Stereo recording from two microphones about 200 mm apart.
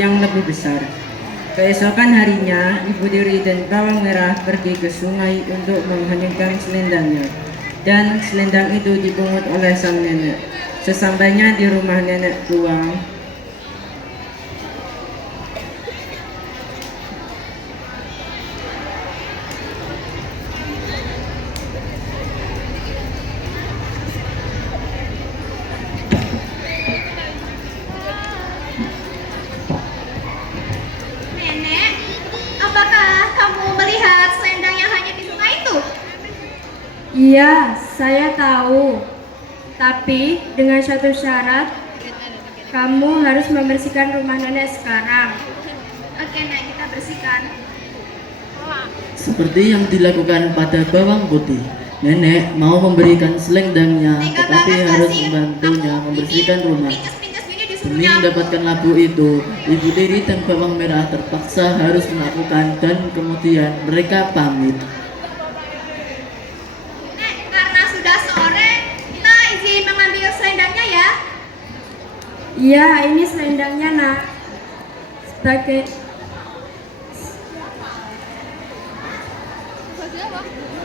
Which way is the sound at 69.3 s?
55° right (ahead or behind).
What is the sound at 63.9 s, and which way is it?
Speech, 55° right (ahead or behind).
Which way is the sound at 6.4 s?
50° right (ahead or behind).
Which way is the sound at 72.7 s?
55° right (ahead or behind).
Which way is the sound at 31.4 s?
60° right (ahead or behind).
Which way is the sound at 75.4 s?
55° right (ahead or behind).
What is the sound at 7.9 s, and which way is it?
A woman's voice, 55° right (ahead or behind).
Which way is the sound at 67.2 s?
55° right (ahead or behind).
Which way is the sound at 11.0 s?
55° right (ahead or behind).